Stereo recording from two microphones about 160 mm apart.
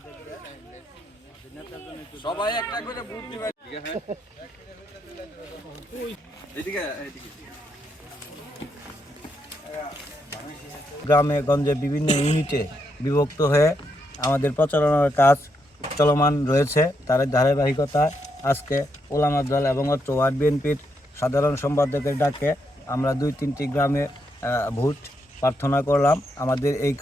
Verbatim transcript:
সবাই একটা করে বুট দিবে ঠিক আছে এদিকে এদিকে গ্রামে গঞ্জে বিভিন্ন ইউনিটে বিভক্ত হয়ে আমাদের প্রচারণার কাজ চলমান রয়েছে। তার ধারাবাহিকতায় আজকে ওলামা দল এবং ওয়ার্ড বিএনপির সাধারণ সম্পাদকের ডাকে আমরা দুই তিনটি গ্রামে ভোট প্রার্থনা করলাম। আমাদের এই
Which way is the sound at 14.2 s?
15° left (ahead or behind).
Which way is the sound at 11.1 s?
25° left (ahead or behind).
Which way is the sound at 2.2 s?
30° left (ahead or behind).